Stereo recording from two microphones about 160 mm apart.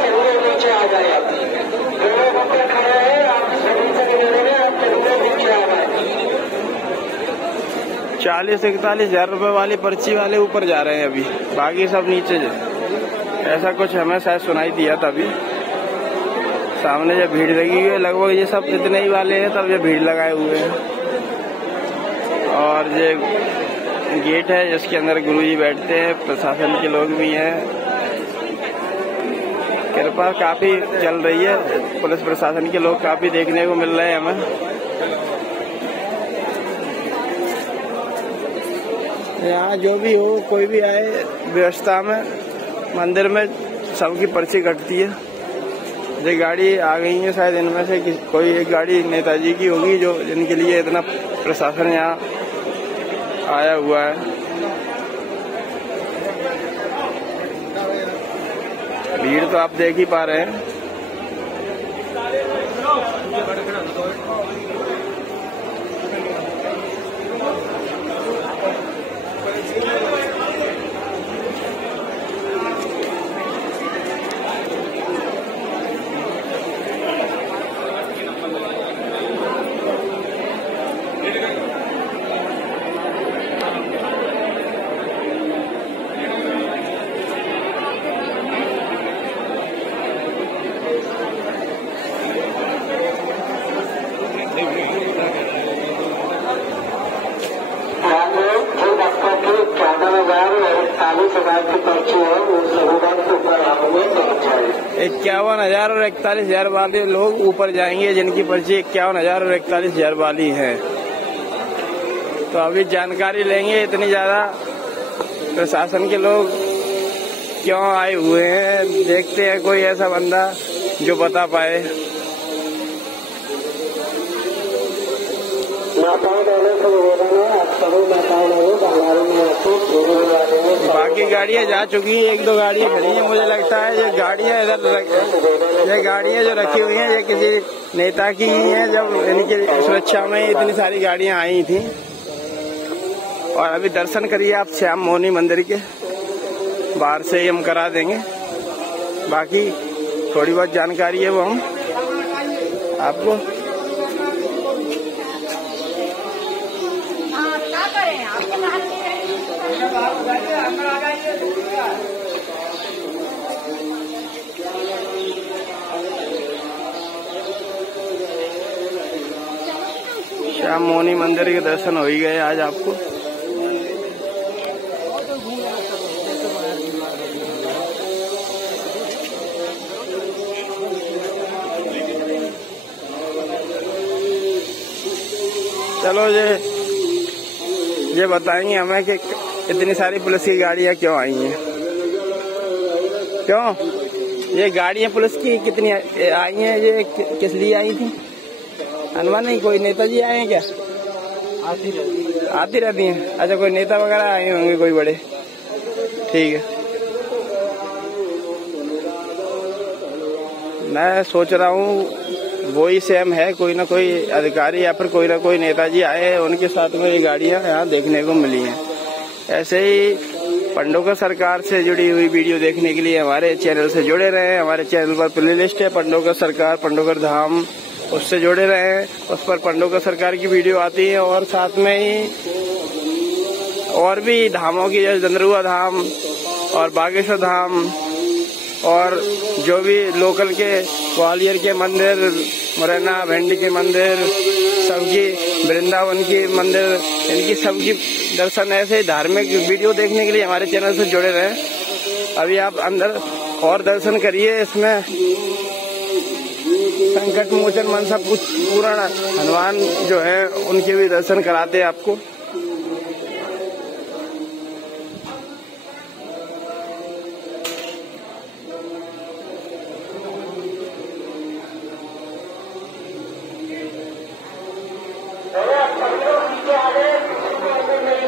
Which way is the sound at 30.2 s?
Centre (ahead or behind).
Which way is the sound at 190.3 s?
15° left (ahead or behind).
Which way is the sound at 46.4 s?
5° left (ahead or behind).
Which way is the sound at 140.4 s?
15° right (ahead or behind).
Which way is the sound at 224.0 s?
15° left (ahead or behind).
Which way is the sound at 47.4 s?
25° left (ahead or behind).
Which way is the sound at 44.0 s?
10° left (ahead or behind).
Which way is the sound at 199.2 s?
20° right (ahead or behind).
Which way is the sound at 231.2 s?
20° right (ahead or behind).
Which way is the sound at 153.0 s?
Centre (ahead or behind).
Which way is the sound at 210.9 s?
10° left (ahead or behind).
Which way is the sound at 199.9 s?
30° right (ahead or behind).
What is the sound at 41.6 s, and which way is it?
A man's voice, 5° right (ahead or behind).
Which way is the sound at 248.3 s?
5° left (ahead or behind).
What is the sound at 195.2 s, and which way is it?
Speech, 15° right (ahead or behind).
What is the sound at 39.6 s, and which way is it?
Speech, 35° right (ahead or behind).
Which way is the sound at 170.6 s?
Centre (ahead or behind).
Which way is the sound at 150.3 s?
10° left (ahead or behind).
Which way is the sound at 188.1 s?
20° left (ahead or behind).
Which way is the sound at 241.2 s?
20° left (ahead or behind).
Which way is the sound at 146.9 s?
10° left (ahead or behind).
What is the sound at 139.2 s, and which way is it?
Speech, 20° left (ahead or behind).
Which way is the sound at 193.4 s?
15° left (ahead or behind).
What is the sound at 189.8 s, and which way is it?
Speech, 5° left (ahead or behind).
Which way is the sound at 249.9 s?
15° left (ahead or behind).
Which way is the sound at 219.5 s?
5° left (ahead or behind).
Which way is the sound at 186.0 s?
25° left (ahead or behind).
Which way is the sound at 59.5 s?
Centre (ahead or behind).